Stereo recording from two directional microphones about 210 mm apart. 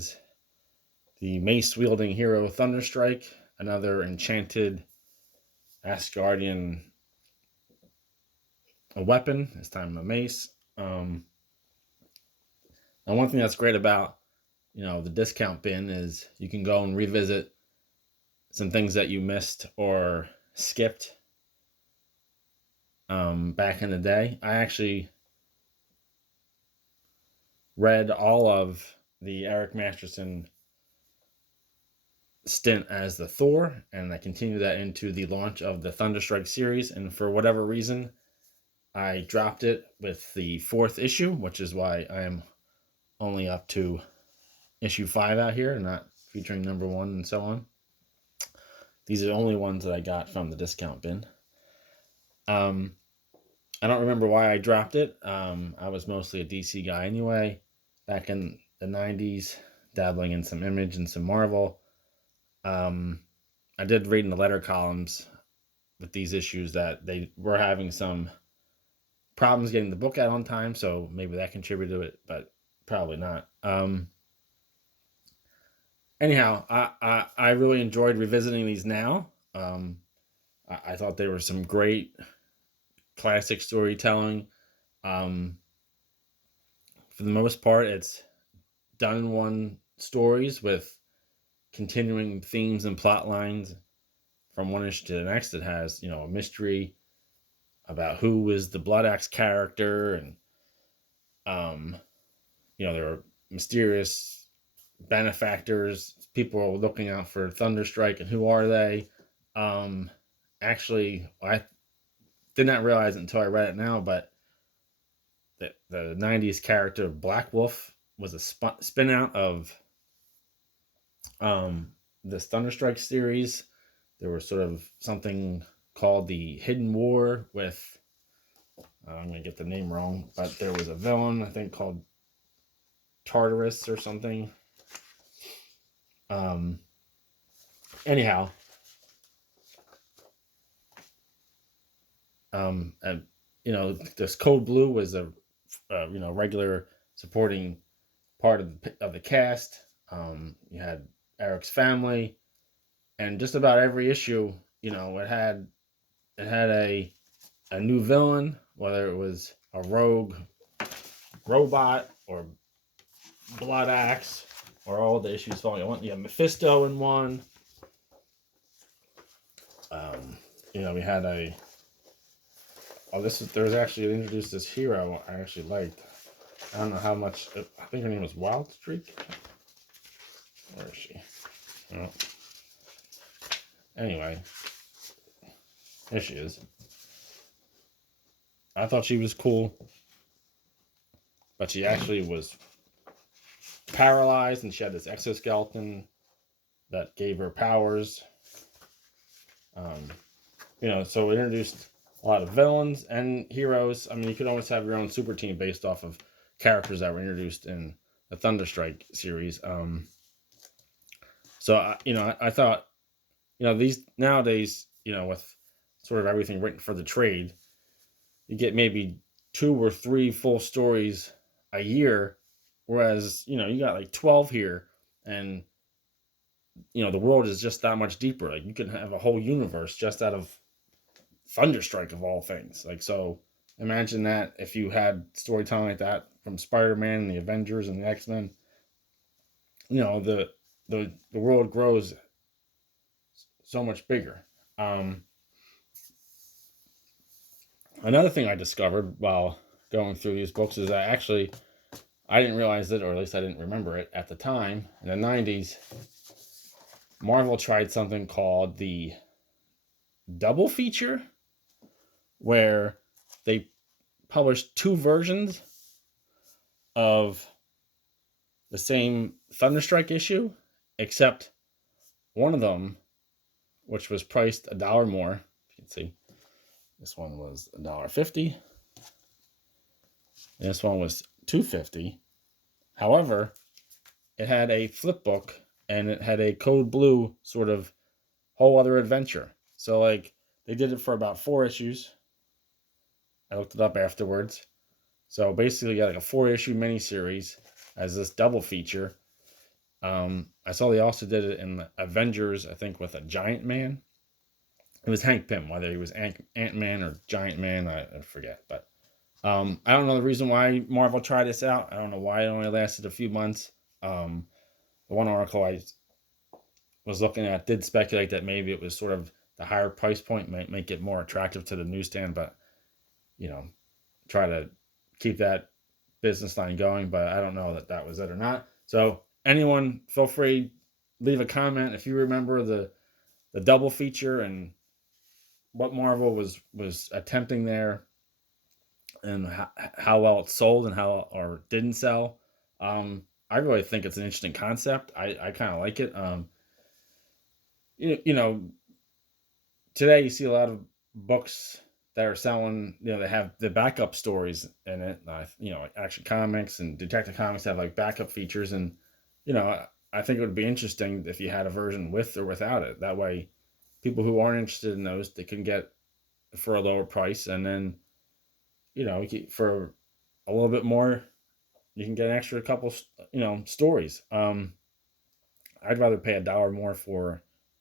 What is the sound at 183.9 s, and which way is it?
Speech, 40° right (ahead or behind).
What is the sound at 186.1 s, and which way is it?
Speech, 40° right (ahead or behind).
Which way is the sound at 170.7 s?
40° right (ahead or behind).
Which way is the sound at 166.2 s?
30° right (ahead or behind).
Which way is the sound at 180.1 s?
15° right (ahead or behind).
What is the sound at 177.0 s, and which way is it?
Speech, 40° right (ahead or behind).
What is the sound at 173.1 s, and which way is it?
Speech, 45° right (ahead or behind).